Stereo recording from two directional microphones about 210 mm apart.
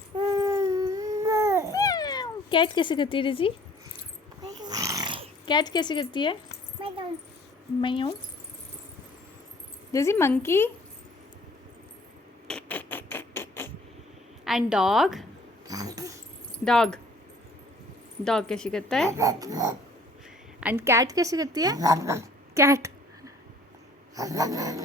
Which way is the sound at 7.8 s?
25° left (ahead or behind).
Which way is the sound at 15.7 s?
15° right (ahead or behind).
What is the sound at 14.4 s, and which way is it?
Speech, centre (ahead or behind).